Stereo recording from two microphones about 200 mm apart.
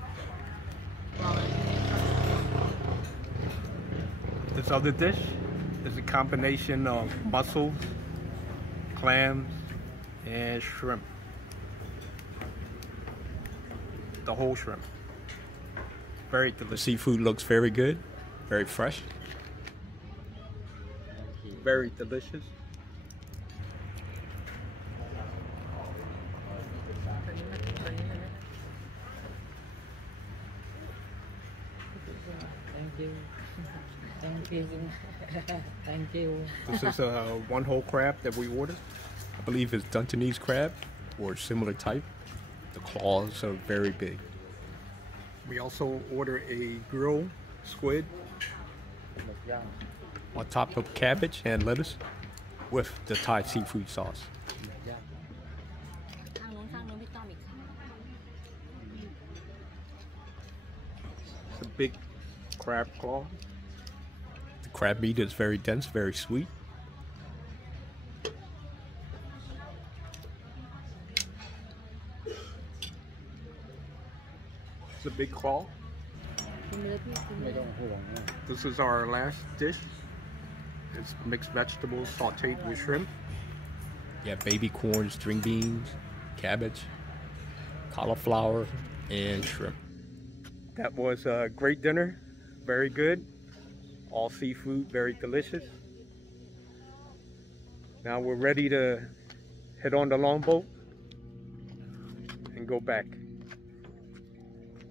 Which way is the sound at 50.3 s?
Centre (ahead or behind).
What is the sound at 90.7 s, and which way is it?
Speech, 10° right (ahead or behind).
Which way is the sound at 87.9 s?
Centre (ahead or behind).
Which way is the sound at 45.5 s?
15° right (ahead or behind).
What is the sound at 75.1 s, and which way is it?
Speech, 15° right (ahead or behind).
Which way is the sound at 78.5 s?
15° right (ahead or behind).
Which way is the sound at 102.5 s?
10° right (ahead or behind).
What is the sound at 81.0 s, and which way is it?
Speech, 15° right (ahead or behind).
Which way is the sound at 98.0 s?
10° right (ahead or behind).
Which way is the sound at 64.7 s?
Centre (ahead or behind).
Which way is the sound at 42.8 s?
Centre (ahead or behind).